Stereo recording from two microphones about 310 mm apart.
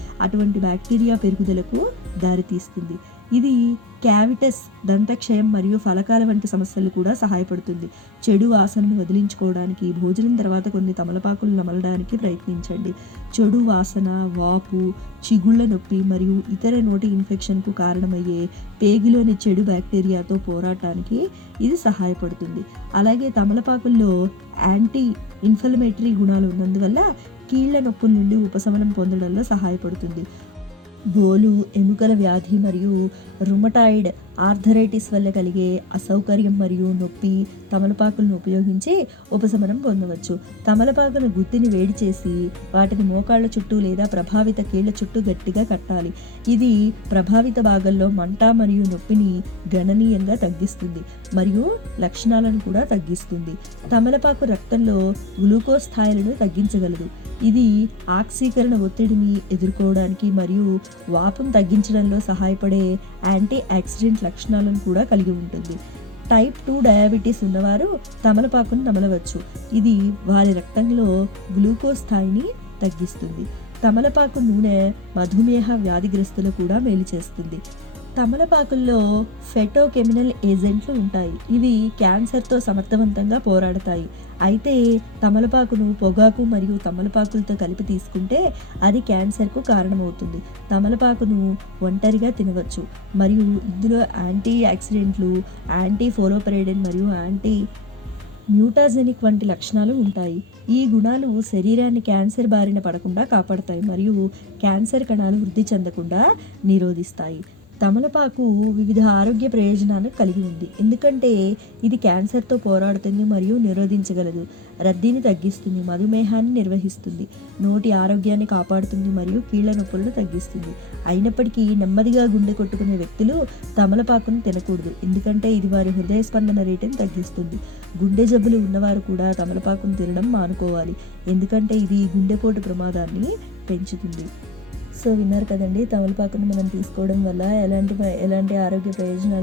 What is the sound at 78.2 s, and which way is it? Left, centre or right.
A woman's voice, right.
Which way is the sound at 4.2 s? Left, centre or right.
Right.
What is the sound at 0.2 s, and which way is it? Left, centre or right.
Speech, right.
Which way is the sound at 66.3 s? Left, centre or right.
Right.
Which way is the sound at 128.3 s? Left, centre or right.
Right.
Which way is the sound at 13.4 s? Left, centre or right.
Right.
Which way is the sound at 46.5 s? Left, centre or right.
Right.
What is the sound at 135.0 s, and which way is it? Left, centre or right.
Speech, right.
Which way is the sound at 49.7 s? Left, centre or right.
Right.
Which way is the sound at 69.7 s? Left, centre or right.
Right.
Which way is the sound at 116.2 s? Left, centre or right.
Right.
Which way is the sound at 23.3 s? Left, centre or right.
Right.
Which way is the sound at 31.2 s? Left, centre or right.
Right.